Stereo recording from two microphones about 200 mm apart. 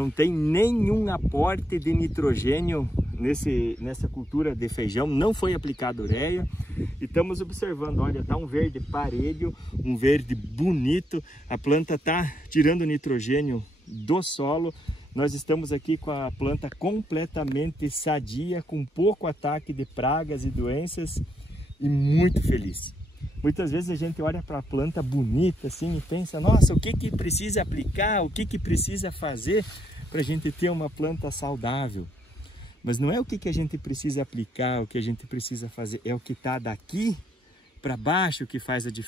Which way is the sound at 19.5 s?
25° left (ahead or behind).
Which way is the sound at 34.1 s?
25° left (ahead or behind).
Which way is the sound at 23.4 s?
15° left (ahead or behind).